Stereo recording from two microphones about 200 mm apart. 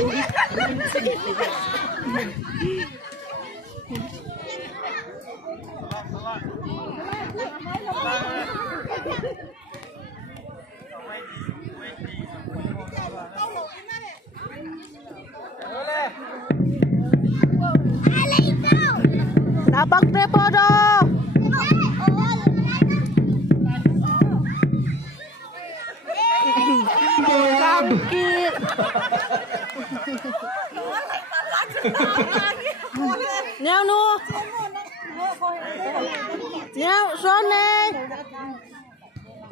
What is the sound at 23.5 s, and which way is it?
Music, 70° left (ahead or behind).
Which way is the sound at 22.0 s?
20° right (ahead or behind).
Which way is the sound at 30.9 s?
15° right (ahead or behind).